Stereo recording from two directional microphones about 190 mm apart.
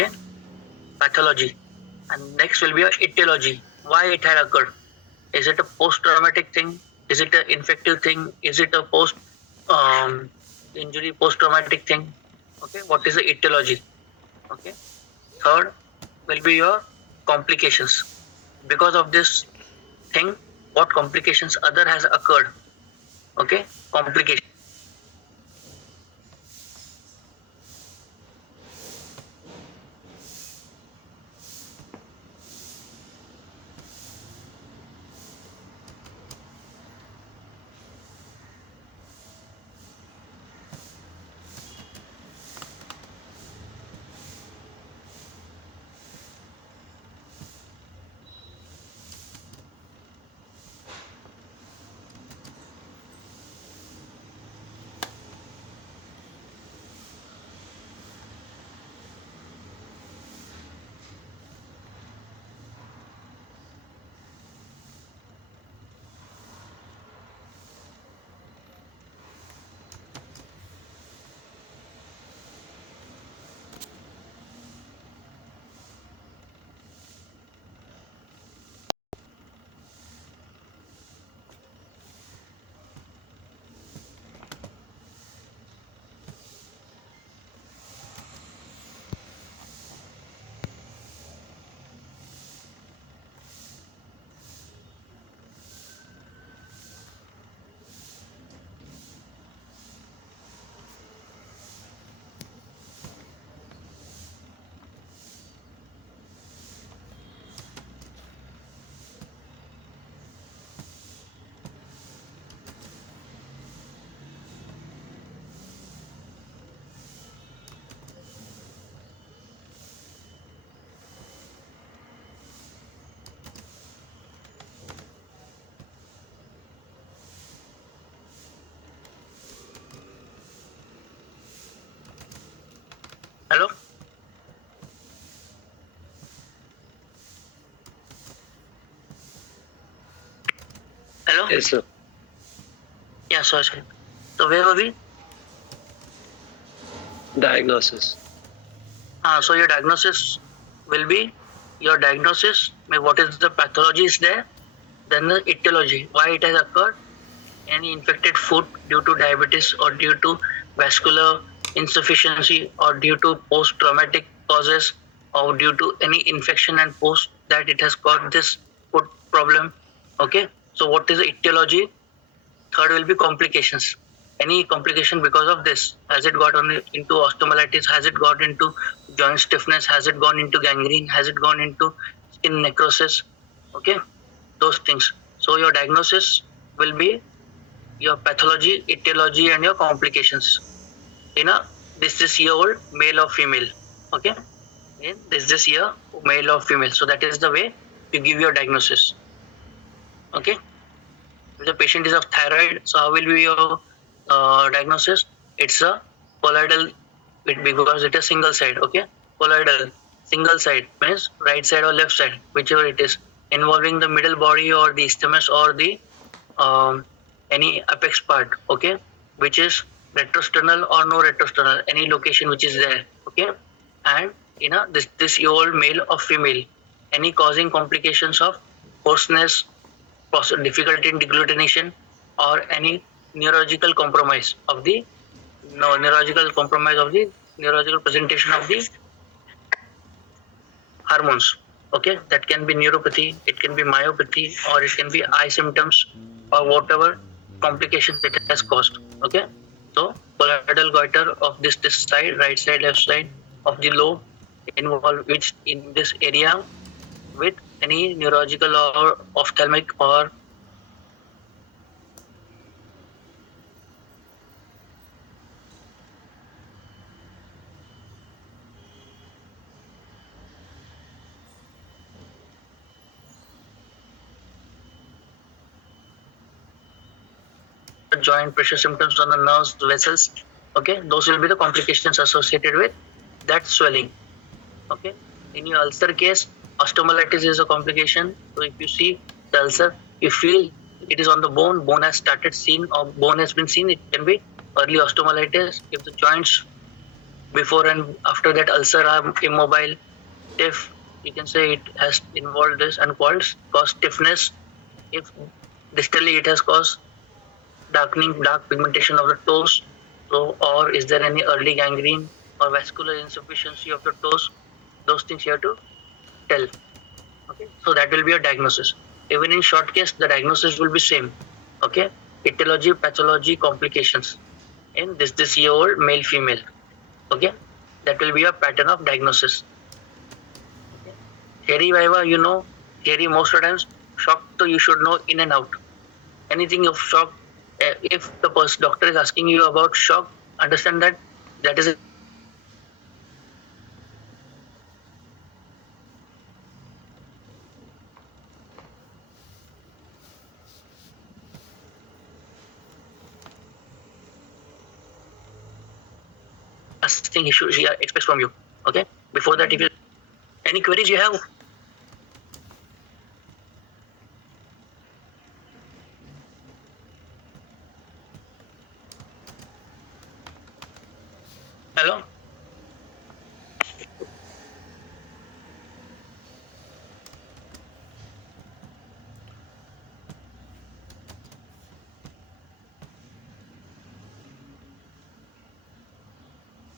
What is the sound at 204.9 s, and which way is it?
Speech, 45° left (ahead or behind).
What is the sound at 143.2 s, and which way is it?
A man's voice, 45° left (ahead or behind).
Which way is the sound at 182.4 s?
45° left (ahead or behind).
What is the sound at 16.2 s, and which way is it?
Speech, 45° left (ahead or behind).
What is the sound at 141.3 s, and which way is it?
Speech, 45° left (ahead or behind).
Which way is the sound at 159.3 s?
50° left (ahead or behind).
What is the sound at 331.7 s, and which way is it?
Speech, 45° left (ahead or behind).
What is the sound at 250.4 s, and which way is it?
A man's voice, 50° left (ahead or behind).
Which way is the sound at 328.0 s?
45° left (ahead or behind).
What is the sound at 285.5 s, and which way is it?
Speech, 45° left (ahead or behind).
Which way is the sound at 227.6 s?
45° left (ahead or behind).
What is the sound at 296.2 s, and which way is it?
Speech, 50° left (ahead or behind).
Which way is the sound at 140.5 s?
50° left (ahead or behind).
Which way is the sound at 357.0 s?
45° left (ahead or behind).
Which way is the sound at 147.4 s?
45° left (ahead or behind).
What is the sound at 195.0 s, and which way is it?
Speech, 45° left (ahead or behind).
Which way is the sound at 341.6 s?
45° left (ahead or behind).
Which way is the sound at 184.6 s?
45° left (ahead or behind).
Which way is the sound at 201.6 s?
50° left (ahead or behind).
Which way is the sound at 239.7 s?
50° left (ahead or behind).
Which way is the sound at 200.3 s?
45° left (ahead or behind).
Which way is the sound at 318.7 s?
45° left (ahead or behind).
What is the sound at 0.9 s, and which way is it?
A man's voice, 50° left (ahead or behind).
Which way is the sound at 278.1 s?
50° left (ahead or behind).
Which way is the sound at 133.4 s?
50° left (ahead or behind).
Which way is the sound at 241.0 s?
50° left (ahead or behind).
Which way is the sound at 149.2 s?
50° left (ahead or behind).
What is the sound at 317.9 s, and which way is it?
Speech, 50° left (ahead or behind).